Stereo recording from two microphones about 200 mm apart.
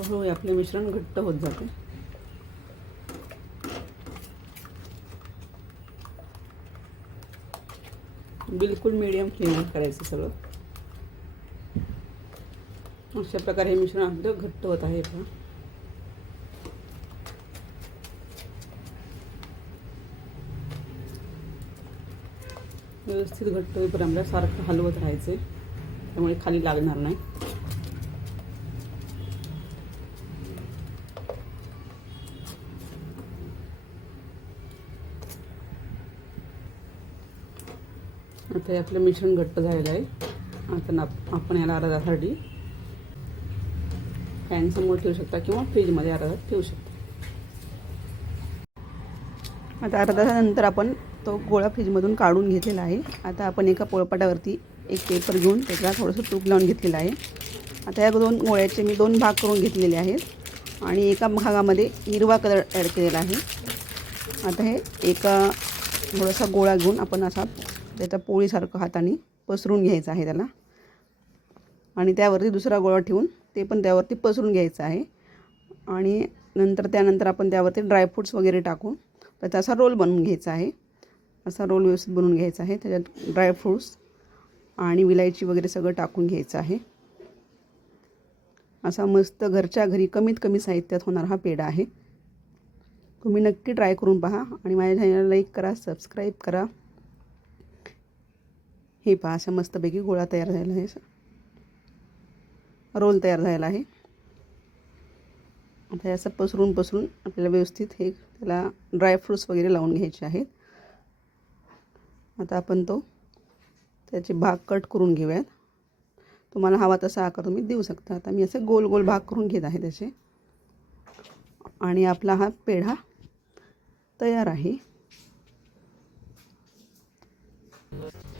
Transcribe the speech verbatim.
हळूहळू आपले मिश्रण घट्ट होत जाते. बिलकुल मीडियम फ्लेमवर करायचं सगळं. अशा प्रकारे हे मिश्रण आपलं घट्ट होत आहे. पहा व्यवस्थित घट्ट होईपर्यंत आपल्याला सारखं हलवत राहायचं, त्यामुळे खाली लागणार नाही. आता आपलं मिश्रण घट्ट झालेलं आहे. आता आपण याला अर्धा तासासाठी फॅन समोर ठेवू शकता किंवा फ्रीजमध्ये अर्धा तास ठेवू शकता. आता अर्धा तासानंतर आपण तो गोळा फ्रीजमधून काढून घेतलेला आहे. आता आपण एका पोळपाटावरती एक पेपर घेऊन त्याला थोडंसं तूप लावून घेतलेलं आहे. आता या दोन गोळ्याचे मी दोन भाग करून घेतलेले आहेत आणि एका भागामध्ये हिरवा कलर ॲड केलेला आहे. आता हे एका थोडासा गोळा घेऊन आपण असा त्याच्या पोळीसारखं हाताने पसरून घ्यायचं आहे त्याला, आणि त्यावरती दुसरा गोळा ठेवून ते पण त्यावरती पसरून घ्यायचं आहे. आणि नंतर त्यानंतर आपण त्यावरती ड्रायफ्रूट्स वगैरे टाकून त्याचा असा रोल बनवून घ्यायचा आहे. असा रोल व्यवस्थित बनवून घ्यायचा आहे. त्याच्यात ड्रायफ्रूट्स आणि विलायची वगैरे सगळं टाकून घ्यायचं आहे. असा मस्त घरच्या घरी कमीत कमी साहित्यात होणार हा पेढा आहे. तुम्ही नक्की ट्राय करून पहा आणि माझ्या चॅनलला लाईक करा, सबस्क्राईब करा. हे पहा अशा मस्तपैकी गोळा तयार झालेला आहे, रोल तयार झालेला आहे. आता असं पसरून पसरून आपल्याला व्यवस्थित हे त्याला ड्रायफ्रूट्स वगैरे लावून घ्यायचे आहेत. आता आपण तो त्याचे भाग कट करून घेऊयात. तुम्हाला हवा तसा आकार तुम्ही देऊ शकता. आता मी असे गोल गोल भाग करून घेत आहे त्याचे, आणि आपला हा पेढा तयार आहे.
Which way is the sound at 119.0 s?
15° left (ahead or behind).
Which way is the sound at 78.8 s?
Centre (ahead or behind).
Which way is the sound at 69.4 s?
Centre (ahead or behind).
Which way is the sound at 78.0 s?
Centre (ahead or behind).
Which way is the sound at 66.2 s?
15° left (ahead or behind).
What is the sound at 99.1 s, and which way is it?
Speech, 15° left (ahead or behind).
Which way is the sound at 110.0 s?
Centre (ahead or behind).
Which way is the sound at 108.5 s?
15° left (ahead or behind).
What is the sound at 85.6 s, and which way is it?
Speech, 15° left (ahead or behind).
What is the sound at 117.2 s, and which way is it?
Speech, 15° left (ahead or behind).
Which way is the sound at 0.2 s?
30° right (ahead or behind).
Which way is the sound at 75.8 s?
10° left (ahead or behind).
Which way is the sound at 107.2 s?
15° left (ahead or behind).